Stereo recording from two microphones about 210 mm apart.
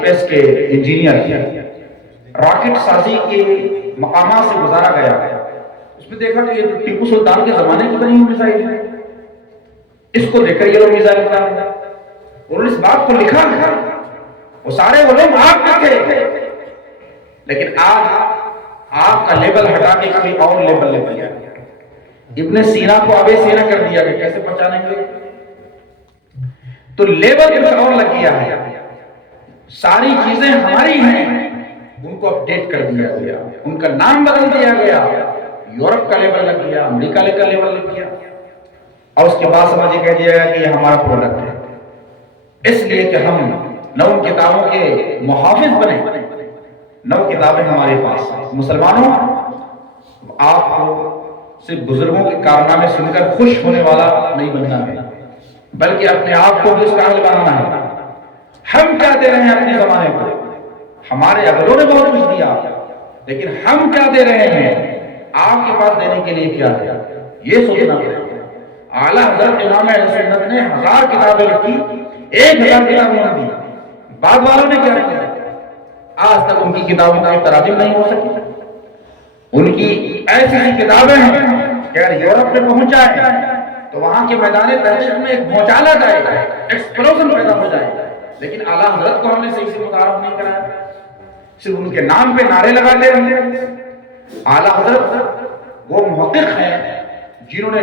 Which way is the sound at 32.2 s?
55° left (ahead or behind).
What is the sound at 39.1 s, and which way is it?
A man's voice, 50° left (ahead or behind).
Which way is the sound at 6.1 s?
50° left (ahead or behind).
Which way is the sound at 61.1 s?
55° left (ahead or behind).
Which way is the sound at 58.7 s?
50° left (ahead or behind).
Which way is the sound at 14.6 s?
50° left (ahead or behind).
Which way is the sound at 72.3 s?
50° left (ahead or behind).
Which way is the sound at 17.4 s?
55° left (ahead or behind).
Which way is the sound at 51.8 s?
50° left (ahead or behind).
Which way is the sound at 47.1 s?
55° left (ahead or behind).